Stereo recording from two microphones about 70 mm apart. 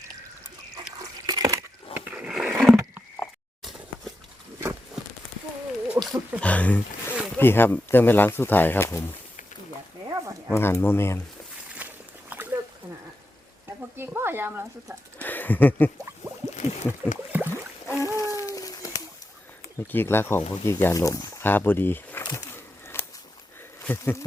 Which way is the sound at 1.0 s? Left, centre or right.
Right.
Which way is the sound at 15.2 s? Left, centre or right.
Left.